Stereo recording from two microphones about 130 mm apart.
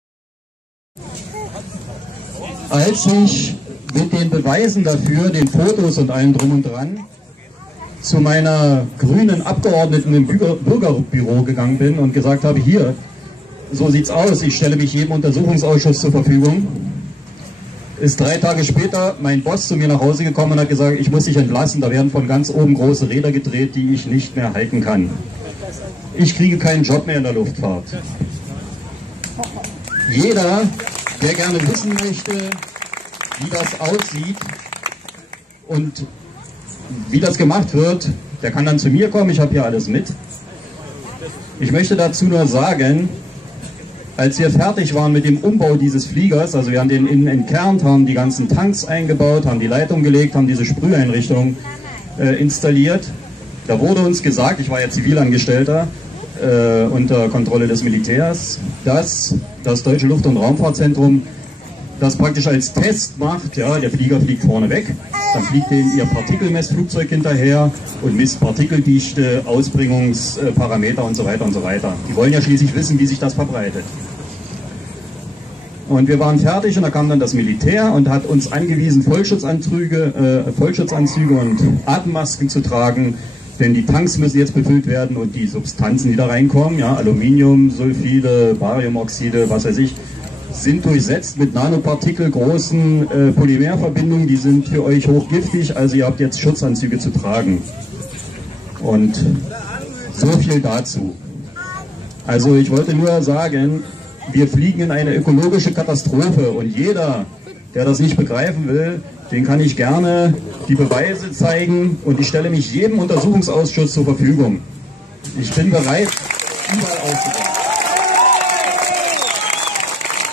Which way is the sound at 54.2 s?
20° right (ahead or behind).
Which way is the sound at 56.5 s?
20° right (ahead or behind).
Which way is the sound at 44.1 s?
20° right (ahead or behind).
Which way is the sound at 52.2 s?
20° right (ahead or behind).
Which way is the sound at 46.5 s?
20° right (ahead or behind).